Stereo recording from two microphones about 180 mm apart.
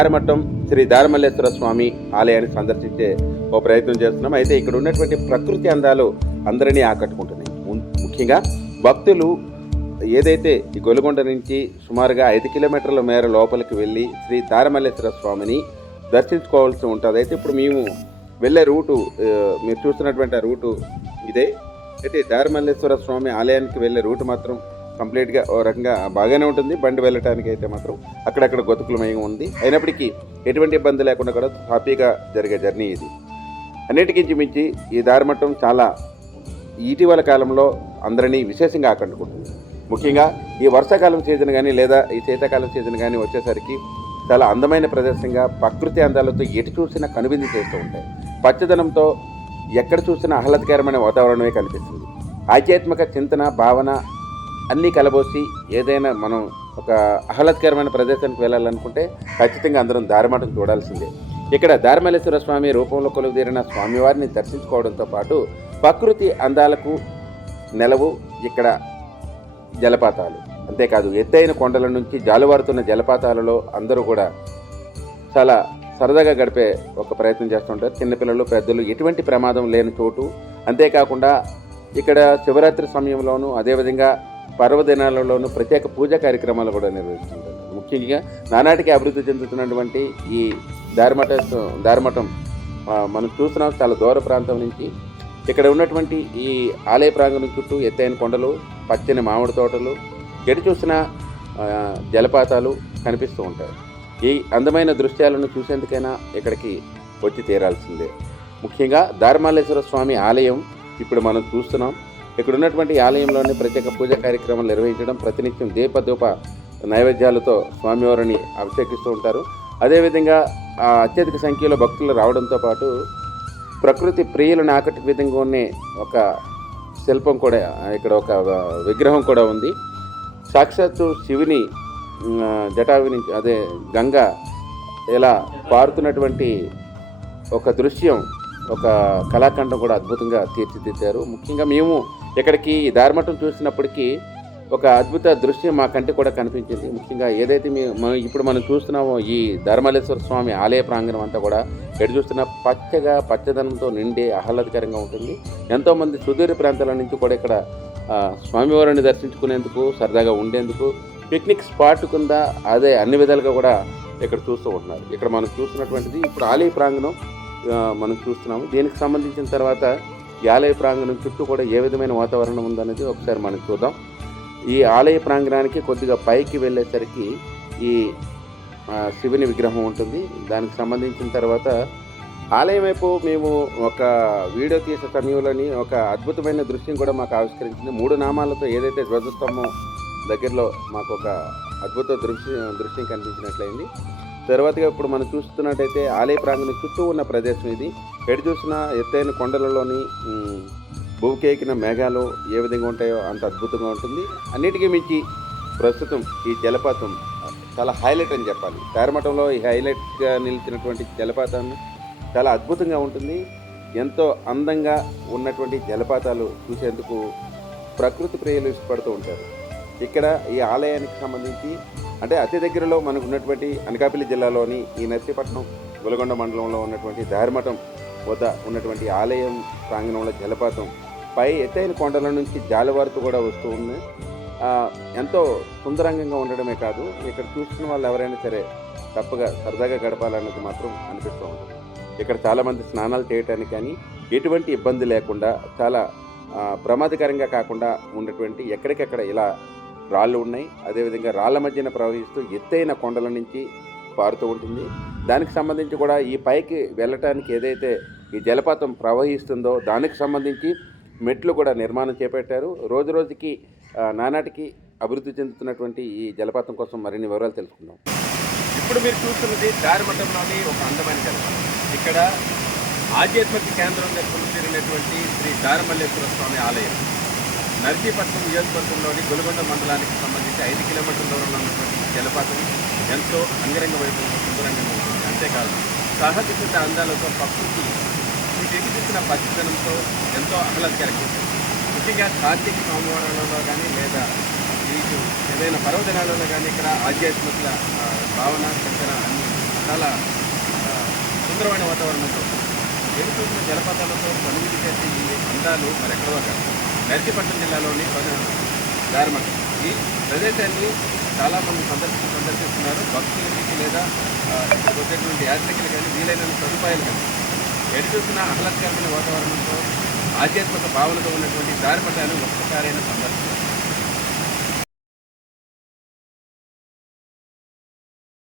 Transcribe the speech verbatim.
మఠం శ్రీ దారమల్లేశ్వర స్వామి ఆలయాన్ని సందర్శించే ఓ ప్రయత్నం చేస్తున్నాం. అయితే ఇక్కడ ఉన్నటువంటి ప్రకృతి అందాలు అందరినీ ఆకట్టుకుంటున్నాయి. ముఖ్యంగా భక్తులు ఏదైతే ఈ గొలుగొండ నుంచి సుమారుగా ఐదు కిలోమీటర్ల మేర లోపలికి వెళ్ళి శ్రీ దారమల్లేశ్వర స్వామిని దర్శించుకోవాల్సి ఉంటుంది. అయితే ఇప్పుడు మేము వెళ్ళే రూటు మీరు చూస్తున్నటువంటి ఆ రూటు ఇదే. అయితే దారమల్లేశ్వర స్వామి ఆలయానికి వెళ్ళే రూటు మాత్రం కంప్లీట్గా ఓ రకంగా బాగానే ఉంటుంది. బండి వెళ్ళటానికి అయితే మాత్రం అక్కడక్కడ గొతుకులమయం ఉంది. అయినప్పటికీ ఎటువంటి ఇబ్బంది లేకుండా కూడా హ్యాపీగా జరిగే జర్నీ ఇది. అన్నిటికించి మించి ఈ దారిమఠం చాలా ఇటీవల కాలంలో అందరినీ విశేషంగా ఆకట్టుకుంటుంది. ముఖ్యంగా ఈ వర్షాకాలం సీజన్ కానీ లేదా ఈ శీతాకాలం సీజన్ కానీ వచ్చేసరికి చాలా అందమైన ప్రదేశంగా ప్రకృతి అందాలతో ఎటు చూసినా కనువిందు చేస్తూ ఉంటాయి. పచ్చదనంతో ఎక్కడ చూసినా ఆహ్లాదకరమైన వాతావరణమే కనిపిస్తుంది. ఆధ్యాత్మిక చింతన భావన అన్నీ కలబోసి ఏదైనా మనం ఒక ఆహ్లాదకరమైన ప్రదేశానికి వెళ్ళాలనుకుంటే ఖచ్చితంగా అందరం దారిమఠం చూడాల్సిందే. ఇక్కడ దారమల్లేశ్వర స్వామి రూపంలో కొలువుదీరిన స్వామివారిని దర్శించుకోవడంతో పాటు ప్రకృతి అందాలకు నెలవు ఇక్కడ జలపాతాలు. అంతేకాదు ఎత్తైన కొండల నుంచి జాలువారుతున్న జలపాతాలలో అందరూ కూడా చాలా సరదాగా గడిపే ఒక ప్రయత్నం చేస్తుంటారు. చిన్నపిల్లలు పెద్దలు ఎటువంటి ప్రమాదం లేని చోటు. అంతేకాకుండా ఇక్కడ శివరాత్రి సమయంలోనూ అదేవిధంగా పర్వదినాలలోనూ ప్రత్యేక పూజా కార్యక్రమాలు కూడా నిర్వహిస్తుంటారు. ముఖ్యంగా నానాటికి అభివృద్ధి చెందుతున్నటువంటి ఈ దారిమఠ దారిమఠం మనం చూస్తున్నాం చాలా దూర ప్రాంతం నుంచి. ఇక్కడ ఉన్నటువంటి ఈ ఆలయ ప్రాంగణం చుట్టూ ఎత్తైన కొండలు, పచ్చని మామిడి తోటలు, ఎటు చూసిన జలపాతాలు కనిపిస్తూ ఉంటాయి. ఈ అందమైన దృశ్యాలను చూసేందుకైనా ఇక్కడికి వచ్చి తీరాల్సిందే. ముఖ్యంగా దారమల్లేశ్వర స్వామి ఆలయం ఇప్పుడు మనం చూస్తున్నాం. ఇక్కడ ఉన్నటువంటి ఆలయంలోనే ప్రత్యేక పూజా కార్యక్రమాలు నిర్వహించడం, ప్రతినిత్యం దీపధూప నైవేద్యాలతో స్వామివారిని అభిషేకిస్తూ ఉంటారు. అదేవిధంగా అత్యధిక సంఖ్యలో భక్తులు రావడంతో పాటు ప్రకృతి ప్రియులను ఆకట్టు విధంగా ఉన్న ఒక శిల్పం కూడా ఇక్కడ ఒక విగ్రహం కూడా ఉంది. సాక్షాత్తు శివుని జటావి నుంచి అదే గంగ ఇలా పారుతున్నటువంటి ఒక దృశ్యం, ఒక కళాఖండం కూడా అద్భుతంగా తీర్చిదిద్దారు. ముఖ్యంగా మేము ఇక్కడికి దారిమఠం చూసినప్పటికీ ఒక అద్భుత దృశ్యం మా కంటి కూడా కనిపించింది. ముఖ్యంగా ఏదైతే మేము ఇప్పుడు మనం చూస్తున్నామో ఈ దారమల్లేశ్వర స్వామి ఆలయ ప్రాంగణం అంతా కూడా ఎటు చూస్తున్నా పచ్చగా పచ్చదనంతో నిండి ఆహ్లాదకరంగా ఉంటుంది. ఎంతోమంది సుదూర ప్రాంతాల నుంచి కూడా ఇక్కడ స్వామివారిని దర్శించుకునేందుకు, సరదాగా ఉండేందుకు, పిక్నిక్ స్పాట్ కింద అదే అన్ని విధాలుగా కూడా ఇక్కడ చూస్తూ ఉంటున్నారు. ఇక్కడ మనం చూస్తున్నటువంటిది ఇప్పుడు ఆలయ ప్రాంగణం మనం చూస్తున్నాము. దీనికి సంబంధించిన తర్వాత ఈ ఆలయ ప్రాంగణం చుట్టూ కూడా ఏ విధమైన వాతావరణం ఉందనేది ఒకసారి మనం చూద్దాం. ఈ ఆలయ ప్రాంగణానికి కొద్దిగా పైకి వెళ్ళేసరికి ఈ శివుని విగ్రహం ఉంటుంది. దానికి సంబంధించిన తర్వాత ఆలయం వైపు మేము ఒక వీడియో తీసే సమయంలోని ఒక అద్భుతమైన దృశ్యం కూడా మాకు ఆవిష్కరించింది. మూడు నామాలతో ఏదైతే ధ్వజస్తంభం దగ్గరలో మాకు ఒక అద్భుత దృశ్యం దృశ్యం కనిపించినట్లయింది. తర్వాతగా ఇప్పుడు మనం చూస్తున్నట్టయితే ఆలయ ప్రాంగణం చుట్టూ ఉన్న ప్రదేశం ఇది. ఎటు చూసిన ఎత్తైన కొండలలోని భూకేకిన మేఘాలు ఏ విధంగా ఉంటాయో అంత అద్భుతంగా ఉంటుంది. అన్నిటికీ మించి ప్రస్తుతం ఈ జలపాతం చాలా హైలైట్ అని చెప్పాలి. తారమఠంలో ఈ హైలైట్గా నిలిచినటువంటి జలపాతాన్ని చాలా అద్భుతంగా ఉంటుంది. ఎంతో అందంగా ఉన్నటువంటి జలపాతాలు చూసేందుకు ప్రకృతి ప్రియులు ఇష్టపడుతూ ఉంటారు. ఇక్కడ ఈ ఆలయానికి సంబంధించి అంటే అతి దగ్గరలో మనకు ఉన్నటువంటి అనకాపల్లి జిల్లాలోని ఈ నర్సీపట్నం గొలగొండ మండలంలో ఉన్నటువంటి తారమఠం వద్ద ఉన్నటువంటి ఆలయం ప్రాంగణంలో జలపాతం పై ఎత్తైన కొండల నుంచి జాలవారుతూ కూడా వస్తూ ఉంది. ఎంతో సుందరంగా ఉండడమే కాదు, ఇక్కడ చూస్తున్న వాళ్ళు ఎవరైనా సరే తప్పగా సరదాగా గడపాలన్నది మాత్రం అనిపిస్తూ ఉంటుంది. ఇక్కడ చాలామంది స్నానాలు చేయటానికి కానీ ఎటువంటి ఇబ్బంది లేకుండా చాలా ప్రమాదకరంగా కాకుండా ఉన్నటువంటి ఎక్కడికెక్కడ ఇలా రాళ్ళు ఉన్నాయి. అదేవిధంగా రాళ్ళ మధ్యన ప్రవహిస్తూ ఎత్తైన కొండల నుంచి పారుతూ ఉంటుంది. దానికి సంబంధించి కూడా ఈ పైకి వెళ్ళటానికి ఏదైతే ఈ జలపాతం ప్రవహిస్తుందో దానికి సంబంధించి మెట్లు కూడా నిర్మాణం చేపట్టారు. రోజు రోజుకి నానాటికి అభివృద్ధి చెందుతున్నటువంటి ఈ జలపాతం కోసం మరిన్ని వివరాలు తెలుసుకుందాం. ఇప్పుడు మీరు చూస్తున్నది తారమఠంలోని ఒక అందమైన జలపాతం. ఇక్కడ ఆధ్యాత్మిక కేంద్రంగా కొలుతీరినటువంటి శ్రీ దారమల్లేశ్వర స్వామి ఆలయం నర్సీపట్నం నియోజకవర్గంలోని గొలగొండ మండలానికి సంబంధించి ఐదు కిలోమీటర్ల దూరంలో ఉన్నటువంటి జలపాతం ఎంతో అంగరంగ వైభవంగా సుందరంగా ఉంటుంది. అంతేకాదు సహజ సిద్ధ అందాలతో ప్రకృతి ఎగిసిన పచ్చదనంతో ఎంతో ఆహ్లాదకరంగా ఉంటుంది. ముఖ్యంగా కార్తీక సోమవారాలలో కానీ లేదా వీటి ఏదైనా పర్వదినాలలో కానీ ఇక్కడ ఆధ్యాత్మిక భావన చింతన అన్ని చాలా సుందరమైన వాతావరణంతో ఎదుగుతున్న జలపాతాలతో కనుగొని చేసే ఈ అందాలు మరెక్కడో కాదు నర్సీపట్నం జిల్లాలోని తారమఠం. ఈ ప్రదేశాన్ని చాలామంది సందర్శి సందర్శిస్తున్నారు భక్తులకి లేదా ఇక్కడికి వచ్చేటువంటి యాత్రికులు కానీ వీలైన సదుపాయాలు కానీ ఎటు చూసిన ఆహ్లాదకరమైన వాతావరణంతో ఆధ్యాత్మిక భావనతో ఉన్నటువంటి తారమఠాన్ని ఒక్కసారైన సందర్శించారు.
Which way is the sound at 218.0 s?
15° right (ahead or behind).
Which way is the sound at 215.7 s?
15° right (ahead or behind).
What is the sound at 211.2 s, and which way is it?
Speech, 5° right (ahead or behind).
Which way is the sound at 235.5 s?
Centre (ahead or behind).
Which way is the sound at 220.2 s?
15° right (ahead or behind).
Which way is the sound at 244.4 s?
10° right (ahead or behind).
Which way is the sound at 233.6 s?
Centre (ahead or behind).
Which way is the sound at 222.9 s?
15° right (ahead or behind).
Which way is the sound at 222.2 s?
15° right (ahead or behind).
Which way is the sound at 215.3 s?
Centre (ahead or behind).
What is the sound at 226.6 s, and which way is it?
Speech, 5° right (ahead or behind).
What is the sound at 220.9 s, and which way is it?
Speech, centre (ahead or behind).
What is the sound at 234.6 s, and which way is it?
Music, 15° right (ahead or behind).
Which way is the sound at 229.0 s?
15° right (ahead or behind).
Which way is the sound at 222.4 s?
Centre (ahead or behind).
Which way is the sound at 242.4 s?
15° right (ahead or behind).